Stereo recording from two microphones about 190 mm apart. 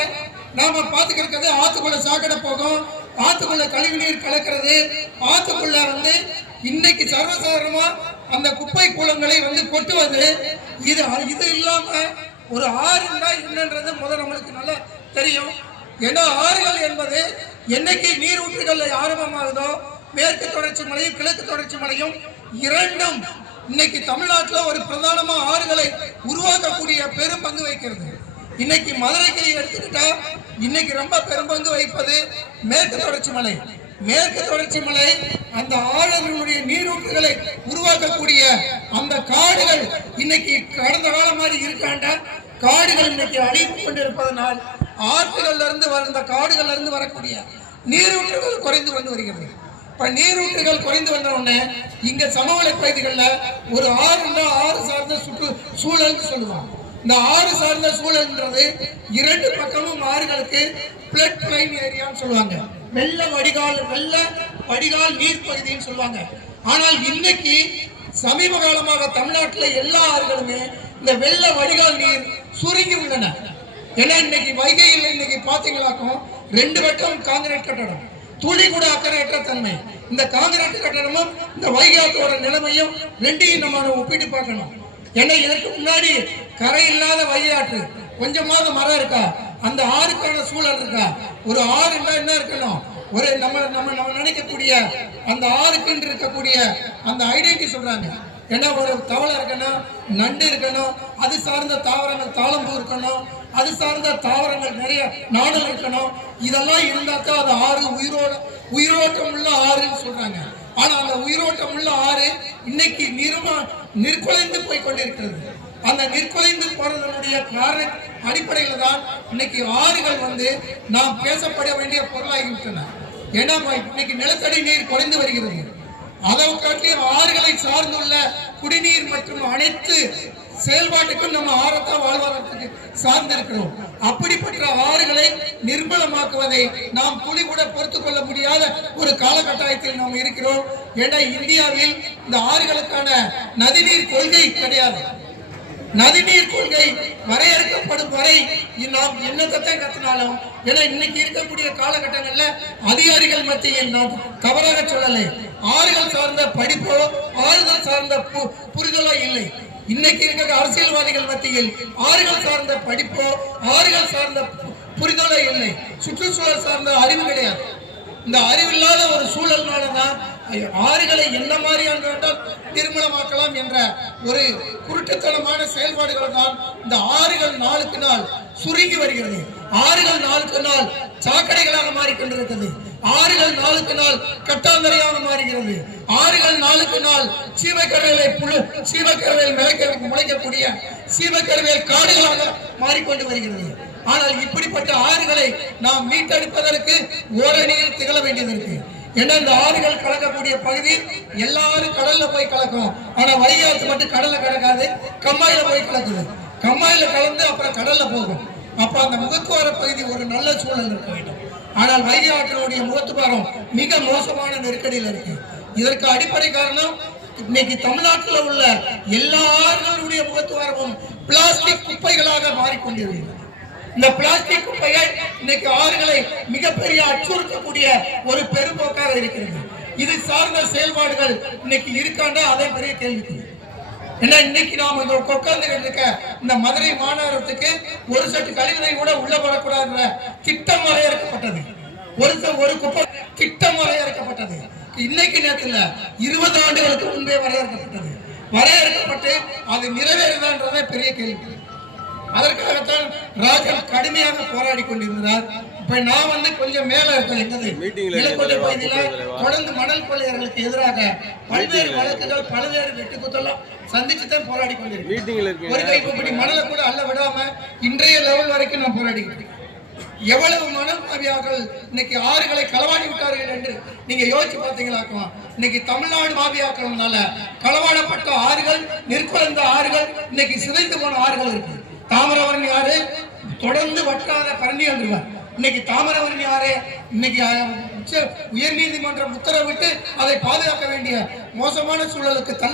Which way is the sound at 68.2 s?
55° right (ahead or behind).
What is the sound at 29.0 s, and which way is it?
A man's voice, 90° left.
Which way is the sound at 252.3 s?
55° right (ahead or behind).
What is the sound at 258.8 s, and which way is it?
A man's voice, 65° right (ahead or behind).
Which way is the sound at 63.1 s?
50° right (ahead or behind).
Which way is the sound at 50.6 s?
50° right (ahead or behind).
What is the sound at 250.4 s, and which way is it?
A man's voice, 55° right (ahead or behind).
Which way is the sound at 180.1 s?
60° right (ahead or behind).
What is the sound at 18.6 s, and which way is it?
A man's voice, 90° left.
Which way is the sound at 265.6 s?
65° right (ahead or behind).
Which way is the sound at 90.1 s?
55° right (ahead or behind).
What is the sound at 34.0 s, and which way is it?
A man's voice, 75° left (ahead or behind).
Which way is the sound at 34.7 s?
55° right (ahead or behind).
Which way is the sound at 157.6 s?
60° right (ahead or behind).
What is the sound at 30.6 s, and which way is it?
A man's voice, 90° left.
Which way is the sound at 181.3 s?
65° right (ahead or behind).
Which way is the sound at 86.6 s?
55° right (ahead or behind).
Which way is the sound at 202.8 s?
60° right (ahead or behind).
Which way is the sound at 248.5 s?
65° right (ahead or behind).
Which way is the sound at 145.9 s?
60° right (ahead or behind).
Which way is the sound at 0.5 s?
50° right (ahead or behind).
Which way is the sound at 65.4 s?
55° right (ahead or behind).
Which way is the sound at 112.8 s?
55° right (ahead or behind).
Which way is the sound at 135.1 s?
60° right (ahead or behind).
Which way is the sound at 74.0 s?
55° right (ahead or behind).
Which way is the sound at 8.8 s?
60° right (ahead or behind).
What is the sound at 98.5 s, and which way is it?
A man's voice, 55° right (ahead or behind).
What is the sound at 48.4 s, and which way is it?
A man's voice, 25° right (ahead or behind).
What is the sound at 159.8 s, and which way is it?
A man's voice, 55° right (ahead or behind).